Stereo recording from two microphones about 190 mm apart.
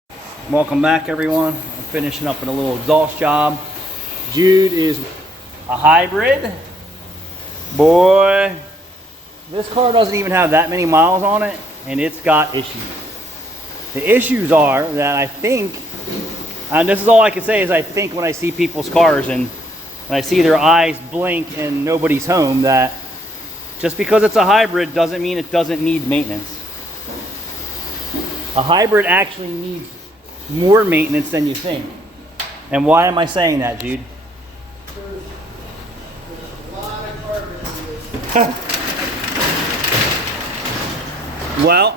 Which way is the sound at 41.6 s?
55° right (ahead or behind).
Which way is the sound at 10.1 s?
15° right (ahead or behind).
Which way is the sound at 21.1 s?
10° right (ahead or behind).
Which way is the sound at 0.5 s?
5° right (ahead or behind).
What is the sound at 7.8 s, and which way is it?
Speech, centre (ahead or behind).